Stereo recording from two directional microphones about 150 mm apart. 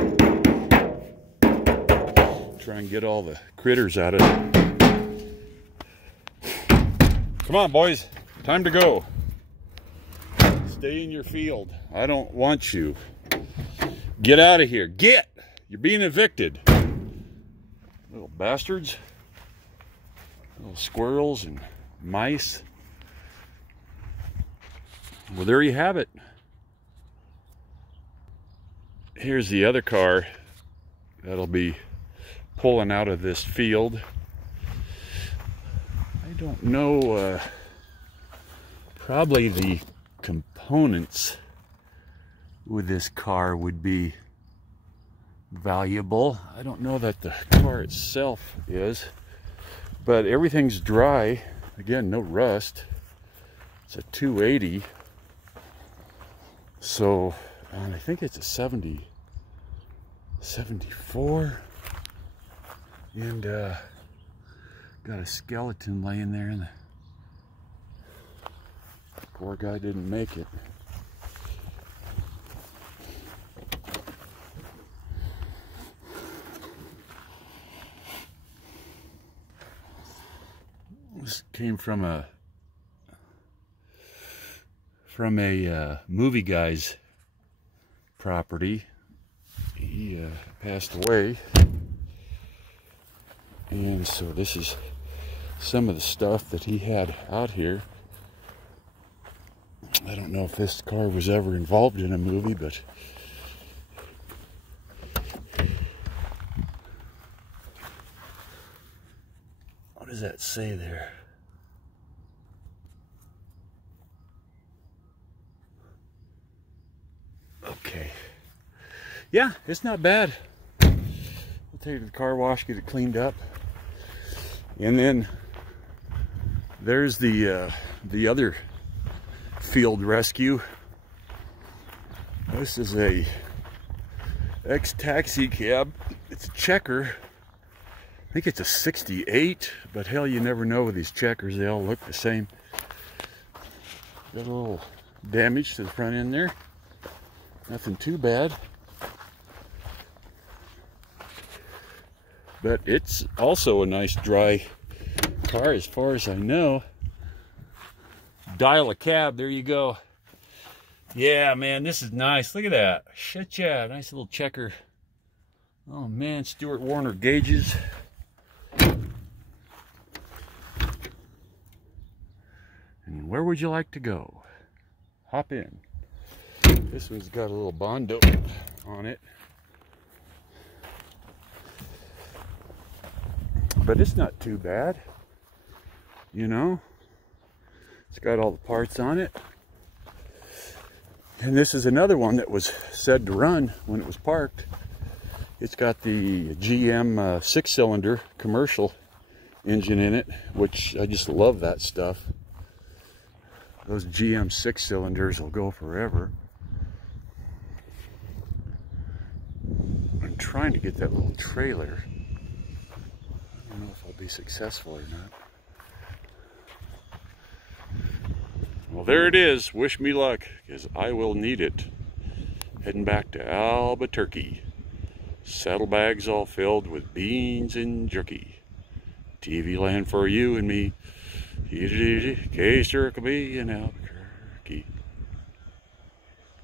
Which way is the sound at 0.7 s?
50° right (ahead or behind).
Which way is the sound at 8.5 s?
40° left (ahead or behind).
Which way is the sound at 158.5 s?
30° left (ahead or behind).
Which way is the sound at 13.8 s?
40° left (ahead or behind).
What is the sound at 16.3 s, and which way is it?
Speech, 55° left (ahead or behind).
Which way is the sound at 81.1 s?
30° left (ahead or behind).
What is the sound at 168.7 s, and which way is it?
Door, 90° left.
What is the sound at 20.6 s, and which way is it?
Speech, 10° left (ahead or behind).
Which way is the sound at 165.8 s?
40° left (ahead or behind).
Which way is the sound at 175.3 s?
5° right (ahead or behind).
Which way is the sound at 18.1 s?
10° left (ahead or behind).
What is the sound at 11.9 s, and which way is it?
Speech, 25° left (ahead or behind).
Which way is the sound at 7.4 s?
5° left (ahead or behind).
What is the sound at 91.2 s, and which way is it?
Speech, 30° left (ahead or behind).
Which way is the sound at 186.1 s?
10° left (ahead or behind).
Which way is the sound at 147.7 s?
25° right (ahead or behind).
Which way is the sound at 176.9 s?
25° left (ahead or behind).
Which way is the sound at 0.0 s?
60° right (ahead or behind).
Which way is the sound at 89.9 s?
45° left (ahead or behind).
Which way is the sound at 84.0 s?
45° left (ahead or behind).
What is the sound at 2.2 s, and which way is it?
Speech, 35° right (ahead or behind).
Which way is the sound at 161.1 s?
50° left (ahead or behind).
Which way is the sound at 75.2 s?
30° left (ahead or behind).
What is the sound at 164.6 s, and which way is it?
Speech, 35° left (ahead or behind).